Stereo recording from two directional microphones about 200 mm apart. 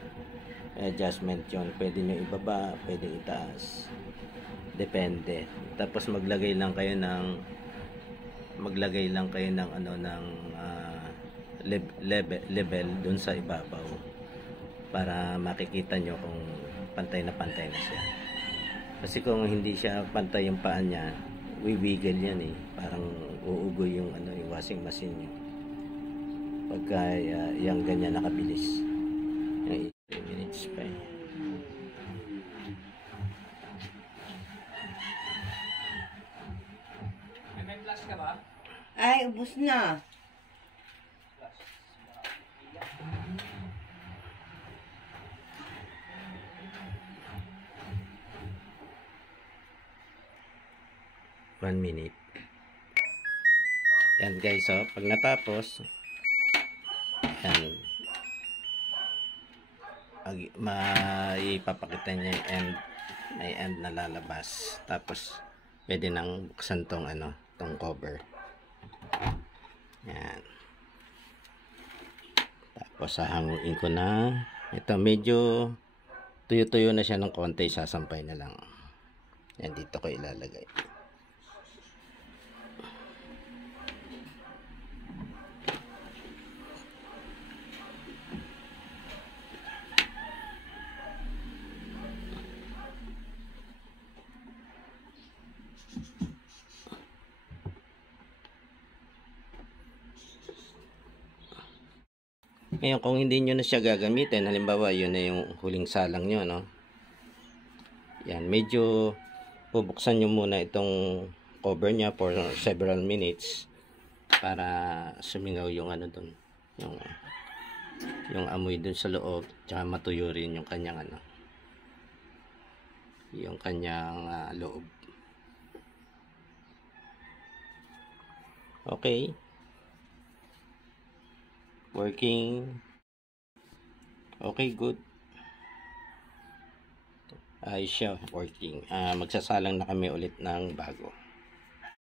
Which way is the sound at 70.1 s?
Centre (ahead or behind).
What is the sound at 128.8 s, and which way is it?
Speech, 5° left (ahead or behind).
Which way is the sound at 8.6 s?
10° left (ahead or behind).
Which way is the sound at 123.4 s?
Centre (ahead or behind).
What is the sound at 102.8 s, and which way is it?
Speech, centre (ahead or behind).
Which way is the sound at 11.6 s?
10° left (ahead or behind).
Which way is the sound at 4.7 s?
10° left (ahead or behind).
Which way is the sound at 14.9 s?
10° left (ahead or behind).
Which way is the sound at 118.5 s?
Centre (ahead or behind).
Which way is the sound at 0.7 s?
10° left (ahead or behind).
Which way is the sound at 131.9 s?
5° left (ahead or behind).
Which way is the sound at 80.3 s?
25° left (ahead or behind).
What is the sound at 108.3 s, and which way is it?
Speech, centre (ahead or behind).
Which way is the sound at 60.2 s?
5° left (ahead or behind).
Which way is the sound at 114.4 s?
Centre (ahead or behind).